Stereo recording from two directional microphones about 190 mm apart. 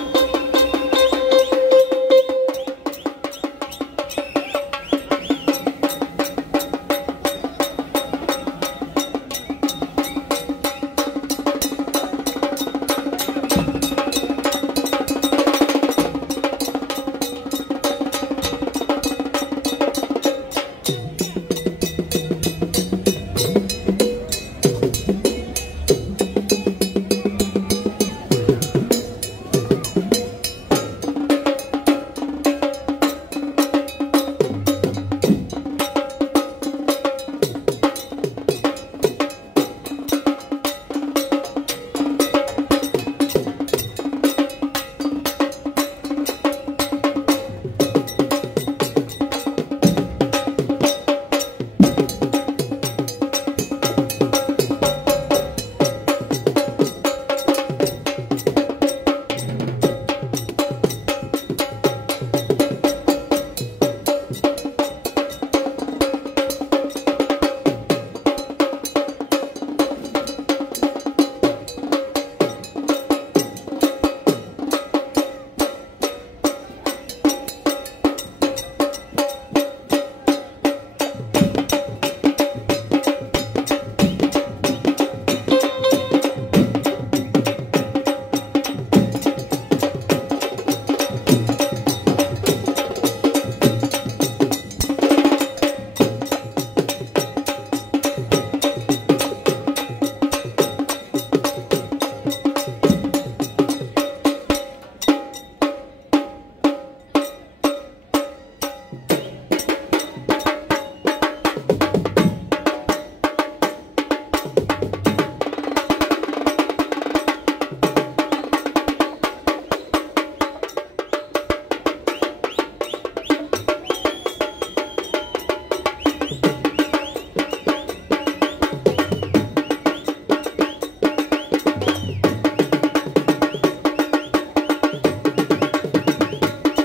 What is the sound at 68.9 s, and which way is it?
Cowbell, 15° left (ahead or behind).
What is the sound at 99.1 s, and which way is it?
Music, 5° left (ahead or behind).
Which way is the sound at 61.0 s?
20° left (ahead or behind).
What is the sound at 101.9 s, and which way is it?
Music, 15° left (ahead or behind).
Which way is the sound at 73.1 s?
20° left (ahead or behind).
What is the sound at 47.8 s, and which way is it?
Cowbell, 5° left (ahead or behind).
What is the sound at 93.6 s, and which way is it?
Music, 5° left (ahead or behind).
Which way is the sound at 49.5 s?
Centre (ahead or behind).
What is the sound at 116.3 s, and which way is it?
Percussion, 15° left (ahead or behind).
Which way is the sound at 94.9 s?
10° left (ahead or behind).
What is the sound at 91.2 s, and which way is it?
Music, centre (ahead or behind).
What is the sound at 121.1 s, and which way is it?
Music, centre (ahead or behind).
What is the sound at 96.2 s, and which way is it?
Music, centre (ahead or behind).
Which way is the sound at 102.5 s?
Centre (ahead or behind).